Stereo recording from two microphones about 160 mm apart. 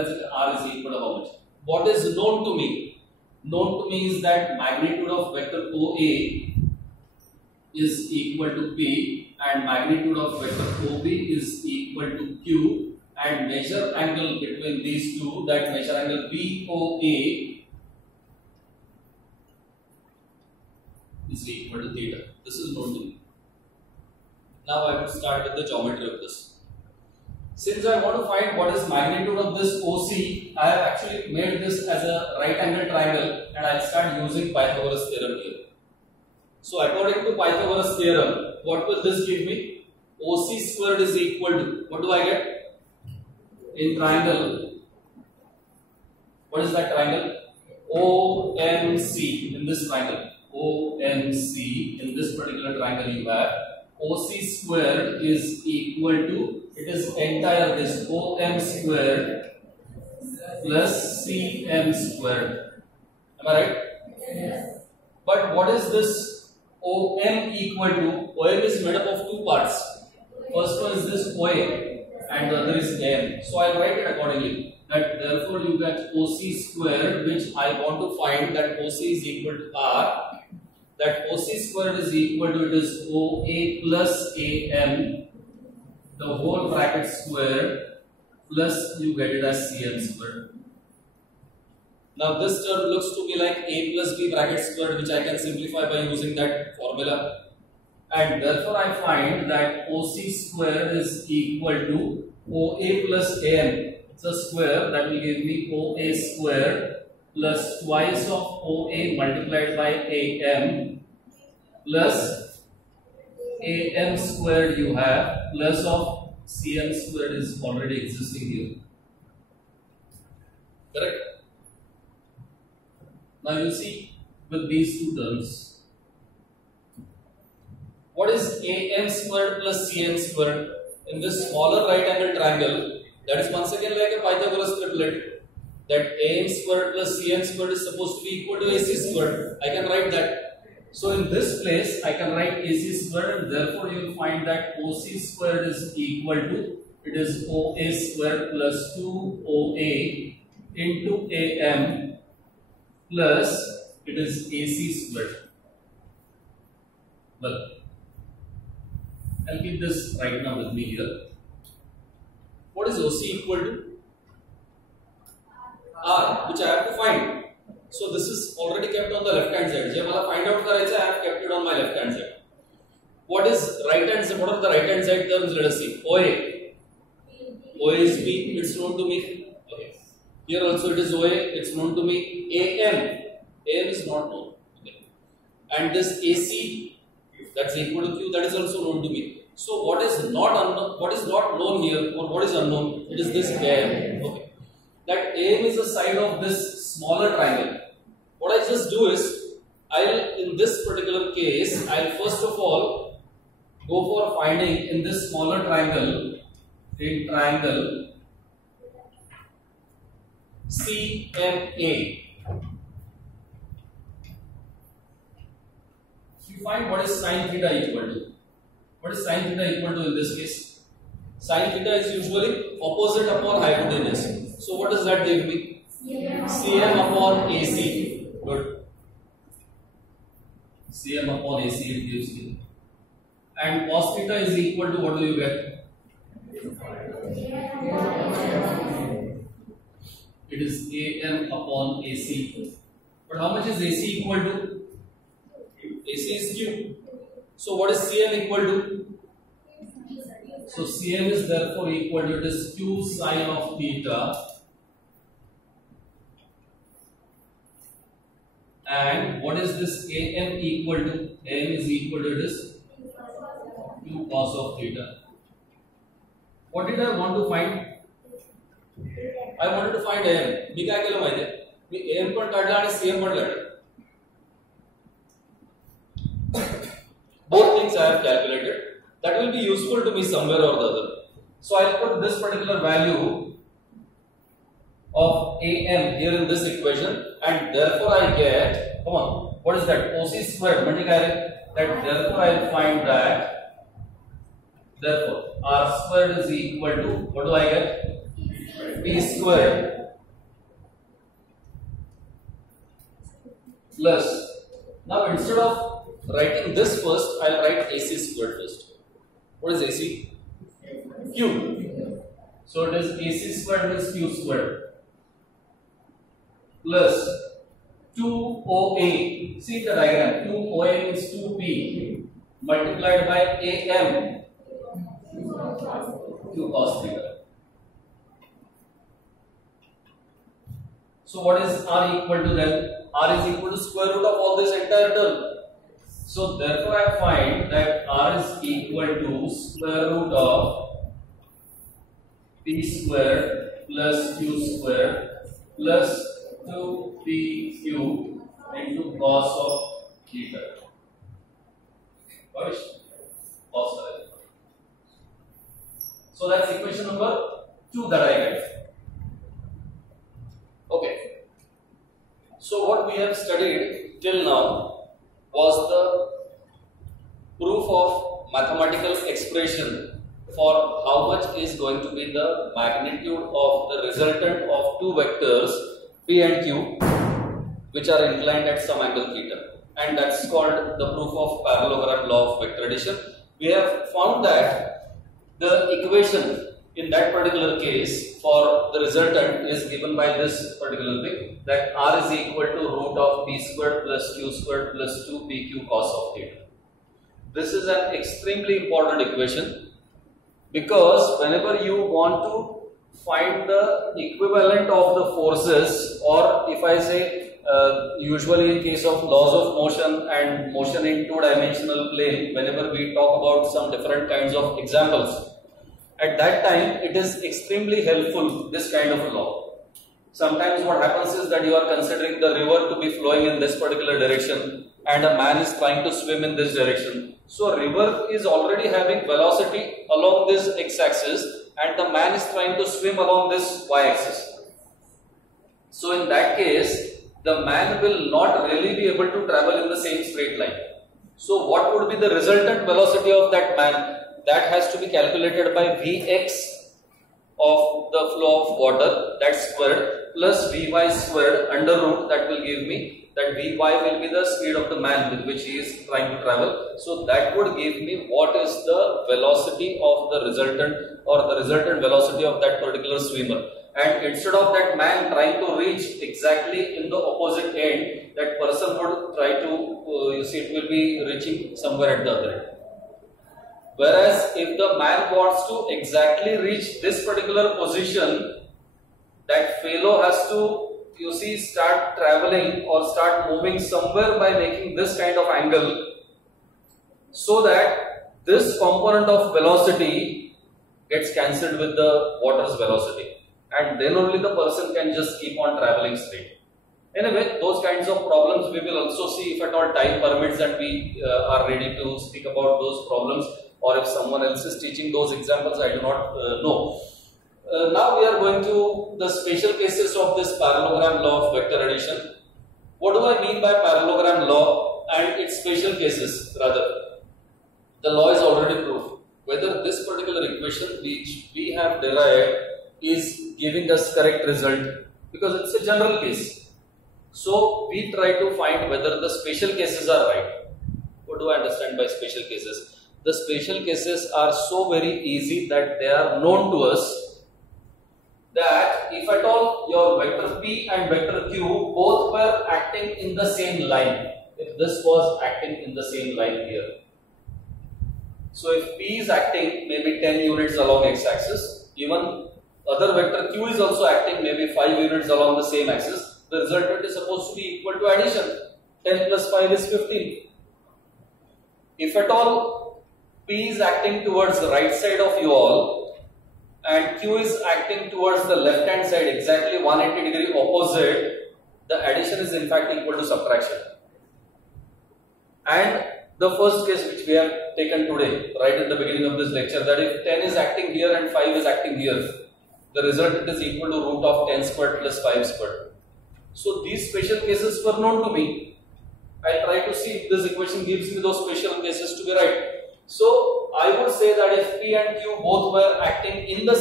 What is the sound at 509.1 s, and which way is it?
A man's voice, 35° right (ahead or behind).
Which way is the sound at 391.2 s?
Centre (ahead or behind).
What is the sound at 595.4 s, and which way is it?
A man's voice, 40° right (ahead or behind).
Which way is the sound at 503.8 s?
20° right (ahead or behind).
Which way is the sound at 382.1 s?
40° right (ahead or behind).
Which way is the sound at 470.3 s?
Centre (ahead or behind).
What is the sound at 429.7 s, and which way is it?
A man's voice, centre (ahead or behind).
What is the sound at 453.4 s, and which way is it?
A man's voice, centre (ahead or behind).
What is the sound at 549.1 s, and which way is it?
A man's voice, 10° right (ahead or behind).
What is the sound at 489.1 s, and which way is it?
Speech, 5° right (ahead or behind).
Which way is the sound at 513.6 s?
40° right (ahead or behind).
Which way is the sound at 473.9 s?
Centre (ahead or behind).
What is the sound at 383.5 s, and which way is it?
A man's voice, 35° right (ahead or behind).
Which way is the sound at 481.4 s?
5° right (ahead or behind).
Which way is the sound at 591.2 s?
40° right (ahead or behind).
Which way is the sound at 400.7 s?
10° left (ahead or behind).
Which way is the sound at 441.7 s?
Centre (ahead or behind).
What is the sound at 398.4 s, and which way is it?
A man's voice, centre (ahead or behind).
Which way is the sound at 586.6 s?
10° right (ahead or behind).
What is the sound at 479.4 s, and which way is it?
Speech, centre (ahead or behind).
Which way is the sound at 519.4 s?
40° right (ahead or behind).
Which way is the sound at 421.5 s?
15° right (ahead or behind).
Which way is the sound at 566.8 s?
10° right (ahead or behind).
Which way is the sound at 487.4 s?
5° right (ahead or behind).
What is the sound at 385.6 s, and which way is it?
A man's voice, 45° right (ahead or behind).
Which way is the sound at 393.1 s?
Centre (ahead or behind).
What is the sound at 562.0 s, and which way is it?
A man's voice, 10° right (ahead or behind).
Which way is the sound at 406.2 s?
10° right (ahead or behind).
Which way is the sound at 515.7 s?
35° right (ahead or behind).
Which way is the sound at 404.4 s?
Centre (ahead or behind).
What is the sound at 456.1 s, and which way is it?
A man's voice, centre (ahead or behind).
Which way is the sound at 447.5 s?
5° left (ahead or behind).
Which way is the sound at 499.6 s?
Centre (ahead or behind).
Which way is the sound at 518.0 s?
40° right (ahead or behind).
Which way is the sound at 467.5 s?
5° right (ahead or behind).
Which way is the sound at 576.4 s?
10° right (ahead or behind).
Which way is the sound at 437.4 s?
Centre (ahead or behind).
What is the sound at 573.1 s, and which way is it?
Speech, 20° right (ahead or behind).